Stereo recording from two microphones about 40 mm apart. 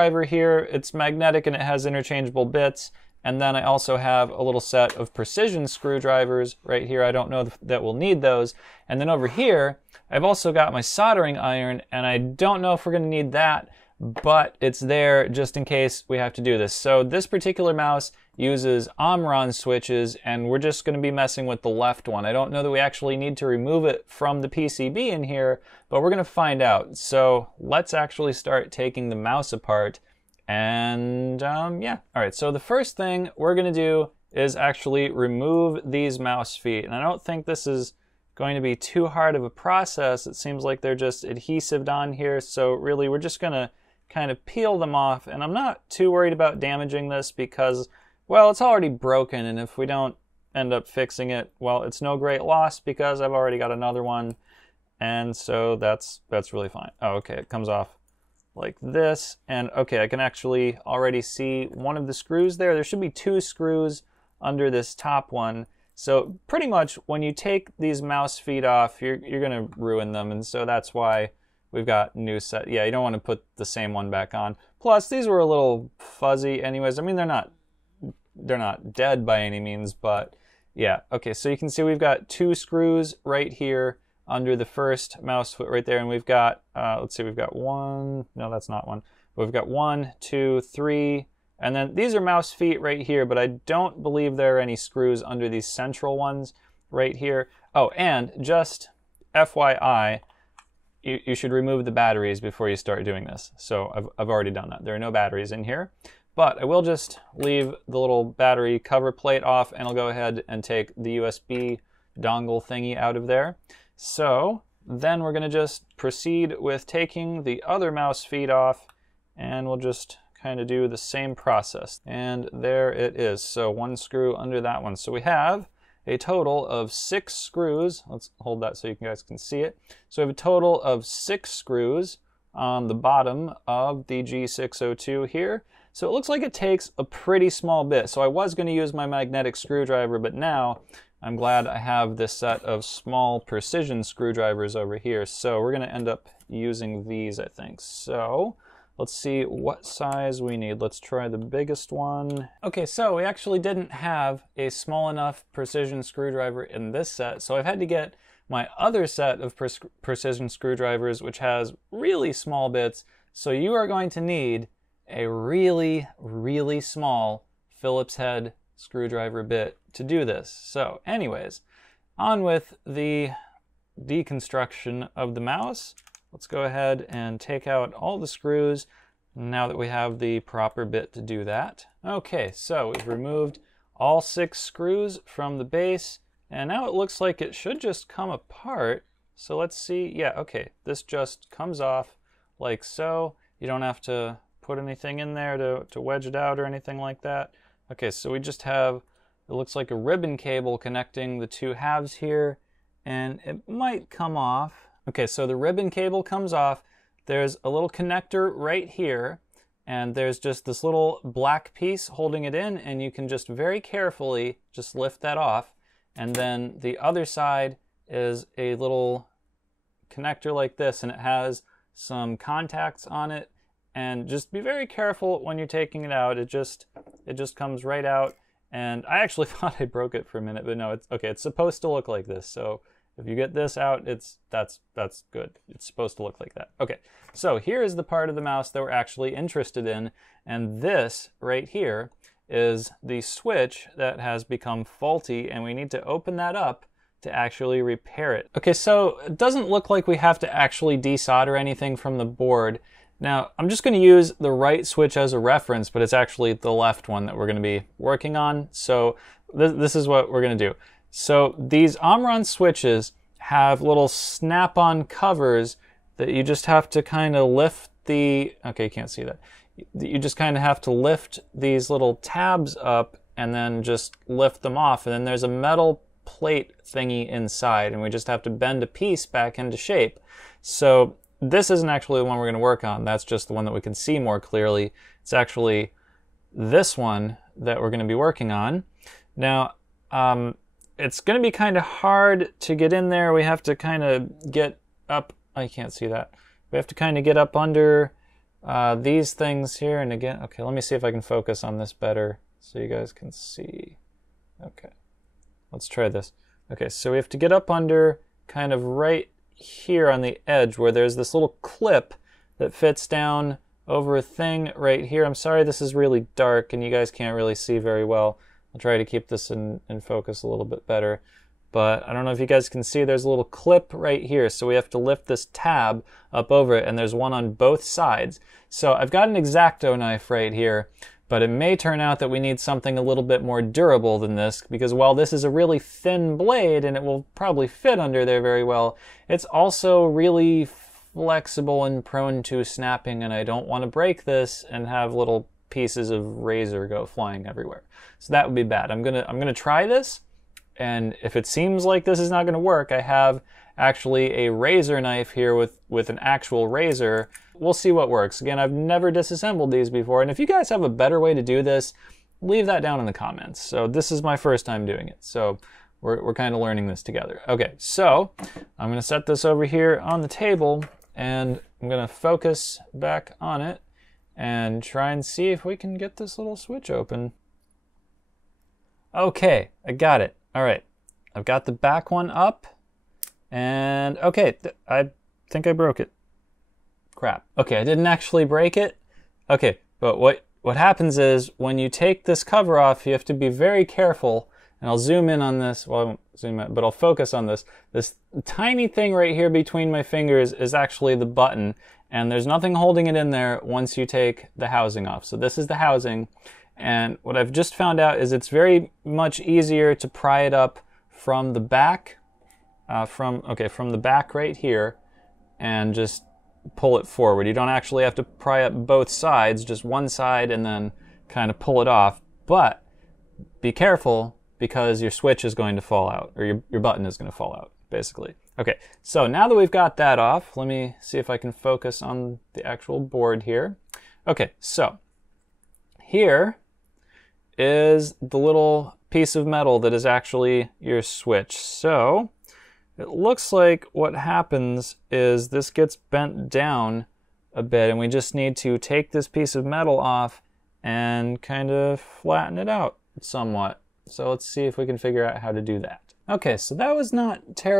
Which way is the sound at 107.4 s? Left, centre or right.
Left.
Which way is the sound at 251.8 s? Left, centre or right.
Centre.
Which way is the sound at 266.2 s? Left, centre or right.
Centre.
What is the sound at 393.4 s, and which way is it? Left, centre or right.
Speech, left.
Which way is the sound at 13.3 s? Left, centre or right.
Left.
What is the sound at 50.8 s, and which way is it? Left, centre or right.
Speech, centre.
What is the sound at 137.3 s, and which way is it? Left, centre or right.
Speech, centre.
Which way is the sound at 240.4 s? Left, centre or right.
Centre.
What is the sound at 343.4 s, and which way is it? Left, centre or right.
Speech, centre.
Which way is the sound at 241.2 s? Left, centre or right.
Left.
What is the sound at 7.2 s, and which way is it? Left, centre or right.
Speech, centre.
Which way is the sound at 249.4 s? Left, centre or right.
Centre.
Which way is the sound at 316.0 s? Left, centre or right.
Centre.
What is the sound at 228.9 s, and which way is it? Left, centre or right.
Speech, centre.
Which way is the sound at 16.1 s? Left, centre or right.
Centre.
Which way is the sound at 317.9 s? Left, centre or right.
Centre.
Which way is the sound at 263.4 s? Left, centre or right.
Centre.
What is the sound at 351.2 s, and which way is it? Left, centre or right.
Speech, centre.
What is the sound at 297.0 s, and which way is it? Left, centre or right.
Speech, centre.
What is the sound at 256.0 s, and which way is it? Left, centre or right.
Speech, centre.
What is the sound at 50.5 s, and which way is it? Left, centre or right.
Speech, centre.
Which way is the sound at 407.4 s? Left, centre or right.
Centre.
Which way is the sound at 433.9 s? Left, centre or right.
Left.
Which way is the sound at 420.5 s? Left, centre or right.
Left.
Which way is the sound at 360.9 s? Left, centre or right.
Centre.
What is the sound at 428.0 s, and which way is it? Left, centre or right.
Speech, centre.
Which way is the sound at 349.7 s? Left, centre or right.
Left.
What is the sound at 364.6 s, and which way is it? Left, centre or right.
Speech, centre.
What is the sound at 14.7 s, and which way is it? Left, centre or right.
Speech, centre.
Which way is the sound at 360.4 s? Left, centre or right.
Centre.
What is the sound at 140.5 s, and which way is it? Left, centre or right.
Speech, left.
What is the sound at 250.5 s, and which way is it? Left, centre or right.
Speech, centre.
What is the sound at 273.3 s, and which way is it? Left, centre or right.
Speech, centre.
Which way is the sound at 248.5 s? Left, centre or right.
Centre.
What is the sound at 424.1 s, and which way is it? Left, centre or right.
Speech, left.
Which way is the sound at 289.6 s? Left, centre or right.
Centre.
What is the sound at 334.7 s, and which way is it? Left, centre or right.
Speech, left.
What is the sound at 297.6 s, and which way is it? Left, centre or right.
Speech, centre.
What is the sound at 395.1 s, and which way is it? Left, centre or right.
Speech, left.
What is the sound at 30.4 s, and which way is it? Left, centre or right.
Speech, centre.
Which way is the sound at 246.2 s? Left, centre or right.
Centre.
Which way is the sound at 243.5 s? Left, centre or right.
Centre.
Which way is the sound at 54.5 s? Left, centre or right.
Centre.